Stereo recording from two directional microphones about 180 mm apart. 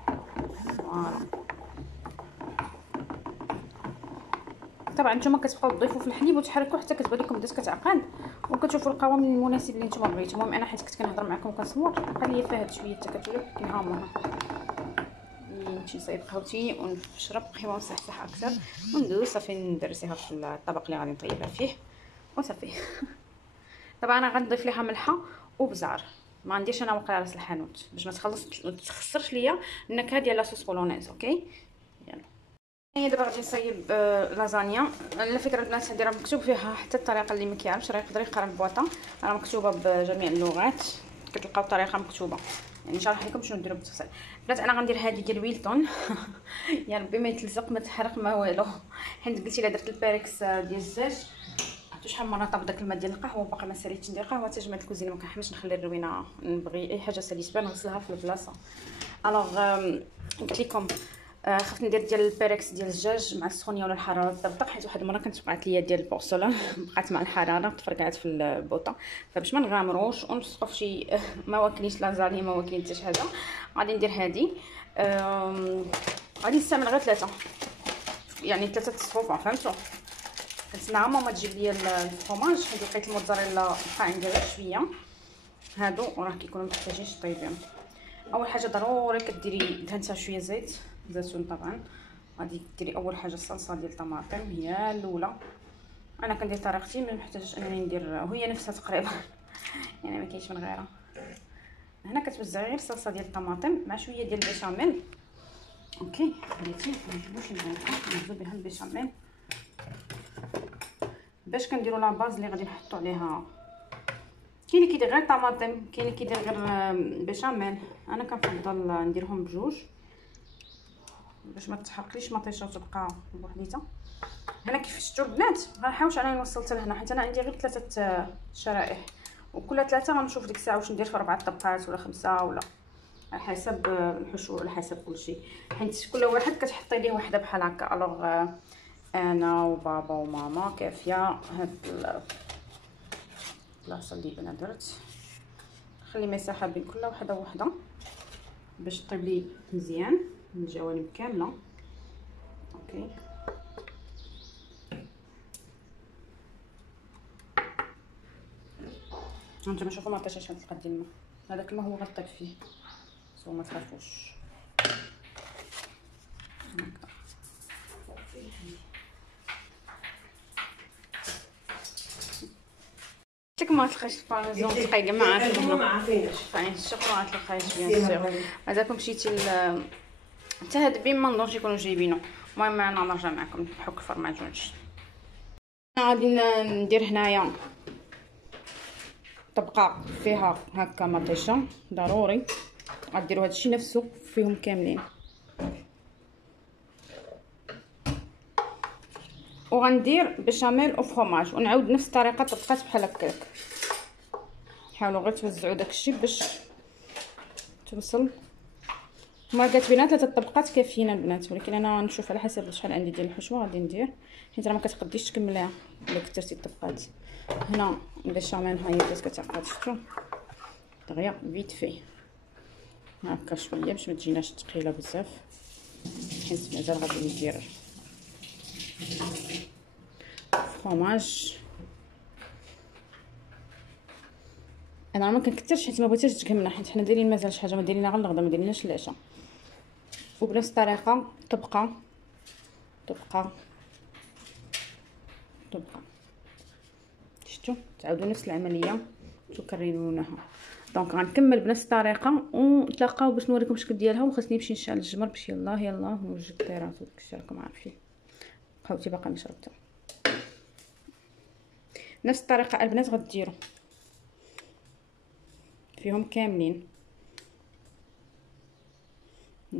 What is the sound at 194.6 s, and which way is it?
Speech, 40° left (ahead or behind).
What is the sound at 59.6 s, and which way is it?
Speech, 35° right (ahead or behind).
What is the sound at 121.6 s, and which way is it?
A woman's voice, 15° left (ahead or behind).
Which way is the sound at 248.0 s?
15° right (ahead or behind).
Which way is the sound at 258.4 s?
20° left (ahead or behind).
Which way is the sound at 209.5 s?
25° left (ahead or behind).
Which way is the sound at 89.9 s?
15° right (ahead or behind).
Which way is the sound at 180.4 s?
20° right (ahead or behind).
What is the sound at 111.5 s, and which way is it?
A woman's voice, 10° left (ahead or behind).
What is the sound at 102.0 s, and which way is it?
A woman's voice, 20° right (ahead or behind).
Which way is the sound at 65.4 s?
20° right (ahead or behind).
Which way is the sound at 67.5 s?
20° right (ahead or behind).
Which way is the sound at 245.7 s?
30° left (ahead or behind).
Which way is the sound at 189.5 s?
35° right (ahead or behind).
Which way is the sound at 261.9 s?
55° left (ahead or behind).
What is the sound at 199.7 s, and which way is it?
Speech, 15° left (ahead or behind).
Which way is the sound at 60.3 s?
25° right (ahead or behind).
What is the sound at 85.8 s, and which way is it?
Speech, 10° right (ahead or behind).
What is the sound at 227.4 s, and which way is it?
Speech, 25° left (ahead or behind).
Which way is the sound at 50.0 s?
25° right (ahead or behind).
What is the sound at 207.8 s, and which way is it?
A woman's voice, 15° left (ahead or behind).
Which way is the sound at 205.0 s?
10° left (ahead or behind).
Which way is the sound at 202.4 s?
15° left (ahead or behind).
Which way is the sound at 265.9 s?
40° left (ahead or behind).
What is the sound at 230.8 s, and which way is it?
Speech, 40° left (ahead or behind).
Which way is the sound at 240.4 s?
20° left (ahead or behind).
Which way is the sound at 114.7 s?
10° left (ahead or behind).